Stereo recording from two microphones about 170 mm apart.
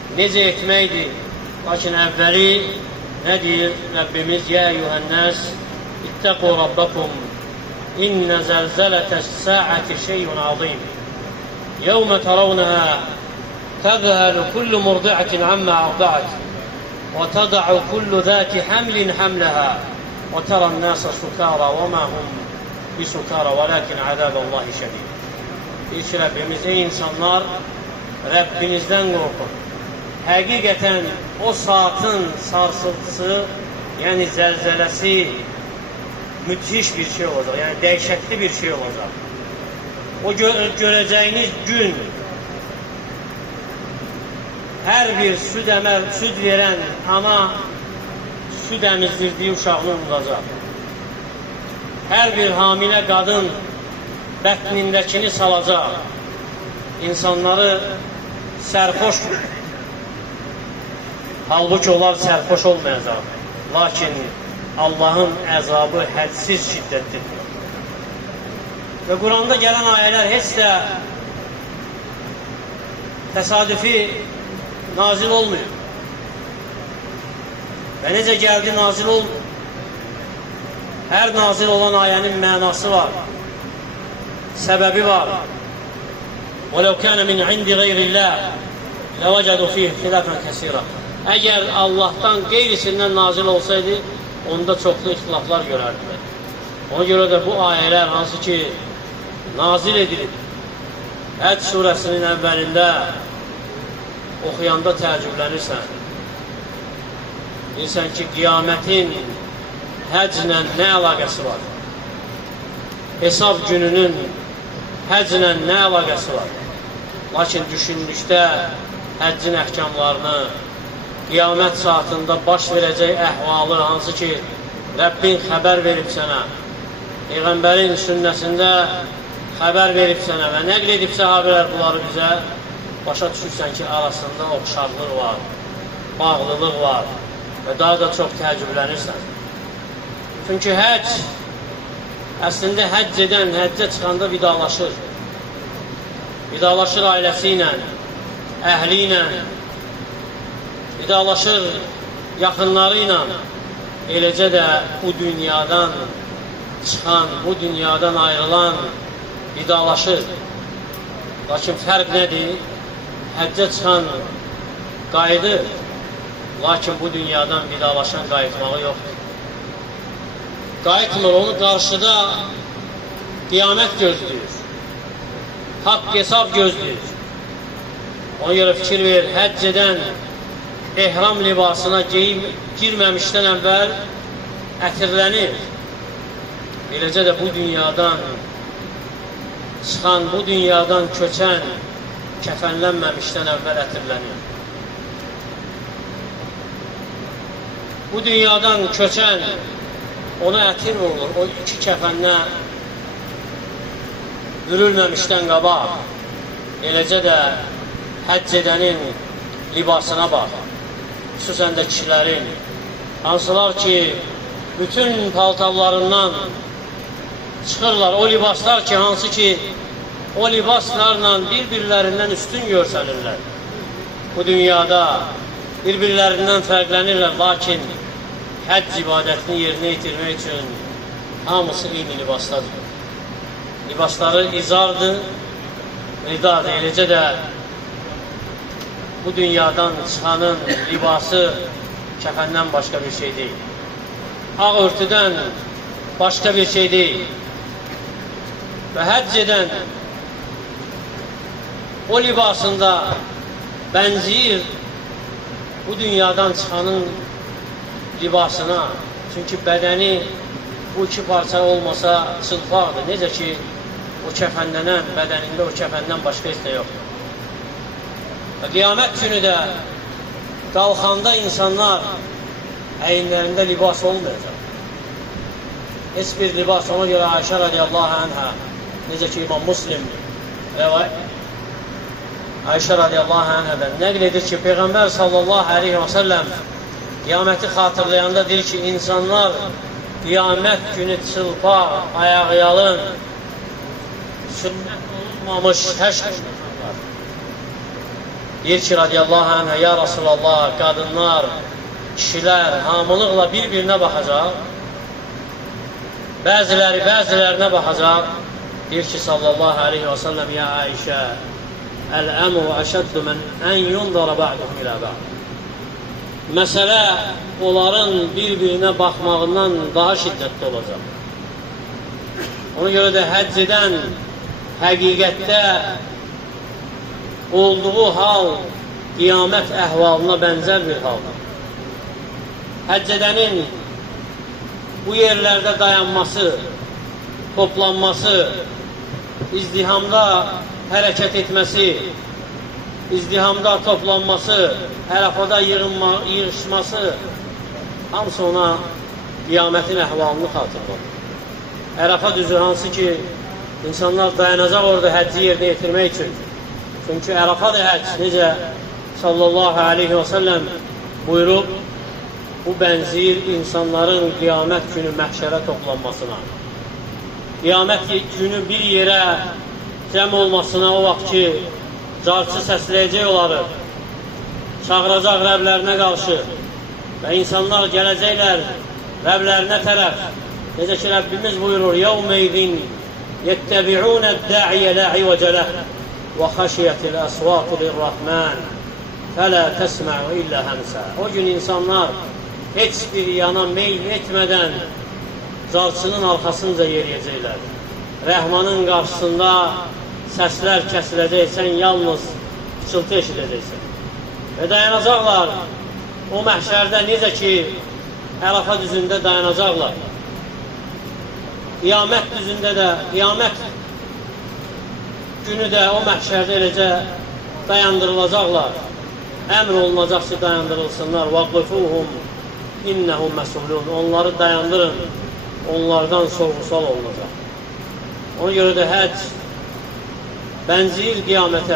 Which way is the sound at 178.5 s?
25° right (ahead or behind).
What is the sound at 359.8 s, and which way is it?
A man's voice, 15° right (ahead or behind).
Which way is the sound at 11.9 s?
25° right (ahead or behind).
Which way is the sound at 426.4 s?
20° right (ahead or behind).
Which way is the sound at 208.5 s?
25° right (ahead or behind).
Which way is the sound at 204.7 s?
25° right (ahead or behind).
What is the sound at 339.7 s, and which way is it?
A man's voice, 20° right (ahead or behind).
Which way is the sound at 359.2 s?
20° right (ahead or behind).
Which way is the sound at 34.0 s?
20° right (ahead or behind).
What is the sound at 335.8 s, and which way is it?
A man's voice, 25° right (ahead or behind).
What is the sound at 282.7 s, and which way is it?
A man's voice, 20° right (ahead or behind).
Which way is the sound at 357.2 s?
15° right (ahead or behind).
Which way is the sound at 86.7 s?
25° right (ahead or behind).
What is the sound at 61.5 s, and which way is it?
A man's voice, 20° right (ahead or behind).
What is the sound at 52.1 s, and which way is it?
A man's voice, 25° right (ahead or behind).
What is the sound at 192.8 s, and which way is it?
Speech, 25° right (ahead or behind).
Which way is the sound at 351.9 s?
25° right (ahead or behind).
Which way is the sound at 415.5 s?
20° right (ahead or behind).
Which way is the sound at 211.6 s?
25° right (ahead or behind).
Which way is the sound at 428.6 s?
20° right (ahead or behind).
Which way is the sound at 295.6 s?
20° right (ahead or behind).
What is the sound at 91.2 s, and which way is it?
A man's voice, 30° right (ahead or behind).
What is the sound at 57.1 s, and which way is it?
A man's voice, 25° right (ahead or behind).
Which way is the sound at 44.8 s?
25° right (ahead or behind).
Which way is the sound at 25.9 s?
25° right (ahead or behind).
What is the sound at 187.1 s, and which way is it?
A man's voice, 25° right (ahead or behind).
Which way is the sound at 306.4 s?
25° right (ahead or behind).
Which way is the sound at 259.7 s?
25° right (ahead or behind).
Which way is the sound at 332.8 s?
30° right (ahead or behind).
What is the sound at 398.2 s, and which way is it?
A man's voice, 20° right (ahead or behind).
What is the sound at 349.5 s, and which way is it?
A man's voice, 20° right (ahead or behind).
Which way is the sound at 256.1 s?
25° right (ahead or behind).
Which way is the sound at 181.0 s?
25° right (ahead or behind).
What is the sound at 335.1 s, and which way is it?
A man's voice, 25° right (ahead or behind).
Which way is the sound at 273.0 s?
20° right (ahead or behind).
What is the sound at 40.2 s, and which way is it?
A man's voice, 20° right (ahead or behind).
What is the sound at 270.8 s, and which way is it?
A man's voice, 20° right (ahead or behind).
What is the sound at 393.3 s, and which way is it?
Speech, 20° right (ahead or behind).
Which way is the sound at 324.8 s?
20° right (ahead or behind).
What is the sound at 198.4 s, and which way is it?
Speech, 25° right (ahead or behind).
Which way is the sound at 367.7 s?
15° right (ahead or behind).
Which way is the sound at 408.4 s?
20° right (ahead or behind).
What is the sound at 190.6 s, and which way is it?
A man's voice, 25° right (ahead or behind).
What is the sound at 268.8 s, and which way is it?
A man's voice, 25° right (ahead or behind).